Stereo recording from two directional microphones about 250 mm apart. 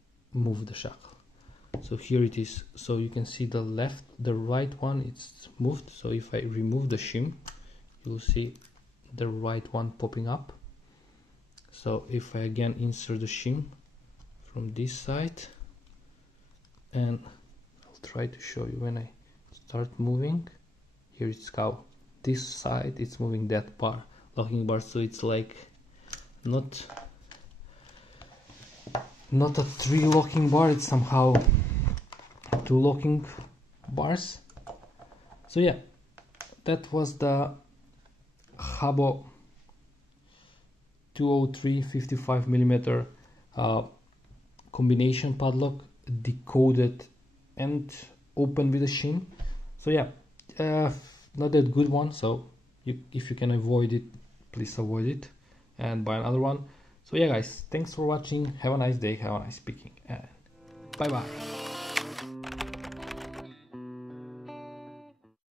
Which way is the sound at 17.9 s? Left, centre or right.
Centre.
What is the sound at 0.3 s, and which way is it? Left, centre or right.
Speech, centre.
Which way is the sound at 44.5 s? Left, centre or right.
Left.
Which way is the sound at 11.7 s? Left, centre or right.
Left.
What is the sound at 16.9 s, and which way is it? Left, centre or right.
Speech, left.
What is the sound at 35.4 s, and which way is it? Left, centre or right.
Speech, left.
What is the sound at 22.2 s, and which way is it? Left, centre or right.
Speech, centre.